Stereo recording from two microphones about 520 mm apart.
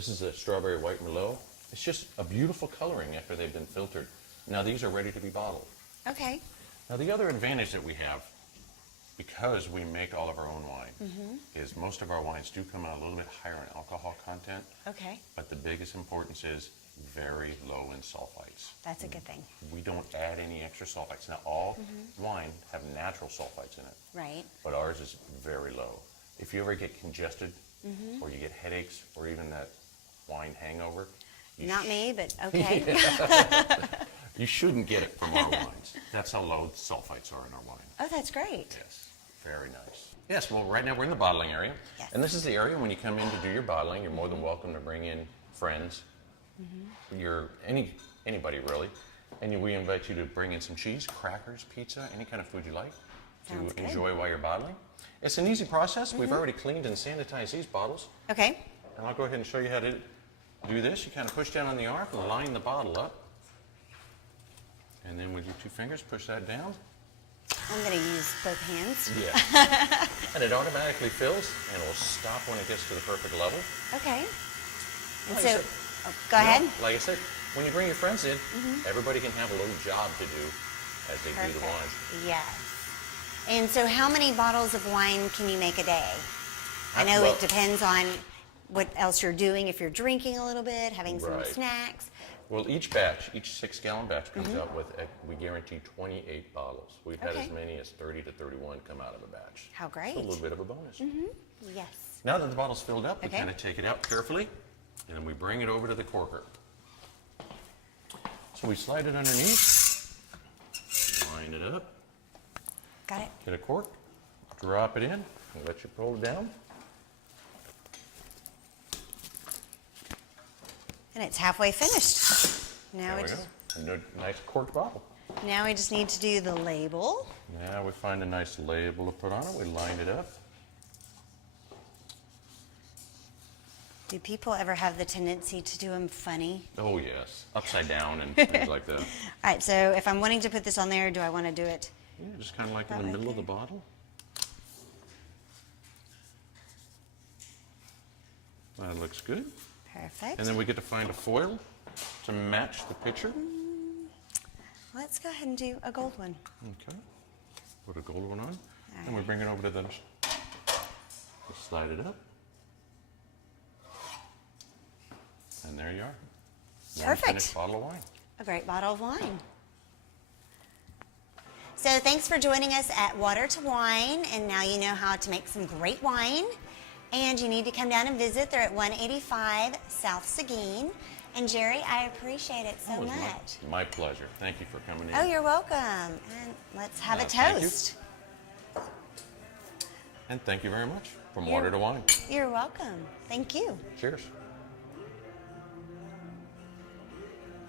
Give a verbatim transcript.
This is a strawberry white Merlot. It's just a beautiful coloring after they've been filtered. Now these are ready to be bottled. Okay. Now the other advantage that we have, because we make all of our own wine, mm-hmm. is most of our wines do come out a little bit higher in alcohol content. Okay. But the biggest importance is very low in sulfites. That's a good thing. We don't add any extra sulfites. Now all mm-hmm. wine have natural sulfites in it. Right. But ours is very low. If you ever get congested, mm-hmm. or you get headaches, or even that wine hangover. Not me, but okay. You shouldn't get it from our wines. That's how low the sulfites are in our wine. Oh, that's great. Yes, very nice. Yes, well, right now we're in the bottling area. Yes. And this is the area when you come in to do your bottling, you're more than welcome to bring in friends, mm-hmm. your, any, anybody really. And you, we invite you to bring in some cheese, crackers, pizza, any kind of food you like Sounds to good. enjoy while you're bottling. It's an easy process. Mm-hmm. We've already cleaned and sanitized these bottles. Okay. And I'll go ahead and show you how to do this. You kind of push down on the arm and line the bottle up. And then with your two fingers, push that down. I'm going to use both hands. Yeah. And it automatically fills, and it will stop when it gets to the perfect level. Okay. And like so, said, oh, go ahead. Know, like I said, when you bring your friends in, mm-hmm. everybody can have a little job to do as they perfect. do the wine. Yes. And so how many bottles of wine can you make a day? I know well, it depends on what else you're doing, if you're drinking a little bit, having some right. snacks. Well, each batch, each six-gallon batch comes mm-hmm. out with, a, we guarantee twenty-eight bottles. We've okay. had as many as thirty to thirty-one come out of a batch. How great. So a little bit of a bonus. Mm-hmm. Yes. Now that the bottle's filled up, okay. we kind of take it out carefully, and then we bring it over to the corker. So we slide it underneath, line it up. Got it. Get a cork, drop it in, and let you pull it down. And it's halfway finished. Now there we, we just go. A nice corked bottle. Now we just need to do the label. Now we find a nice label to put on it. We line it up. Do people ever have the tendency to do them funny? Oh yes, upside down and things like that. All right, so if I'm wanting to put this on there, do I want to do it? Yeah, just kind of like in the middle of the bottle. That looks good. Perfect. And then we get to find a foil to match the picture. Mm, let's go ahead and do a gold one. Okay. Put a gold one on. All and right. we bring it over to the, just slide it up. And there you are. One Perfect. Finished bottle of wine. A great bottle of wine. So thanks for joining us at Water to Wine, and now you know how to make some great wine. And you need to come down and visit. They're at one eighty-five South Seguin. And Jerry, I appreciate it so much. My, my pleasure. Thank you for coming in. Oh, you're welcome. And let's have uh, a toast. Thank and thank you very much. From you're, Water to Wine. You're welcome. Thank you. Cheers.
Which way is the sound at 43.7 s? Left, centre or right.
Right.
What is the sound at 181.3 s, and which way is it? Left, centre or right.
A woman's voice, left.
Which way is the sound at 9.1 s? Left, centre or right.
Right.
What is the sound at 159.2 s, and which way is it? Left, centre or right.
Speech, right.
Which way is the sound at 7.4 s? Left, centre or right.
Right.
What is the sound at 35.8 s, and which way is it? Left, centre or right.
Speech, right.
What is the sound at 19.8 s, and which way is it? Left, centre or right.
Speech, right.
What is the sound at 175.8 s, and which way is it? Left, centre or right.
A woman's voice, left.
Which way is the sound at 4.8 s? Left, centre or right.
Right.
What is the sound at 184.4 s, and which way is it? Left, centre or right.
Speech, right.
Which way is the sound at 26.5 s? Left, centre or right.
Right.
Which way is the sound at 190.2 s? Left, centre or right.
Right.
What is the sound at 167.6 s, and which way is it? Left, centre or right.
Speech, right.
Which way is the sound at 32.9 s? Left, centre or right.
Right.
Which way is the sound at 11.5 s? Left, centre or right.
Right.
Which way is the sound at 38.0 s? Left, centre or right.
Left.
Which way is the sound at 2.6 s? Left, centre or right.
Right.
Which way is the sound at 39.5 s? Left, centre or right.
Right.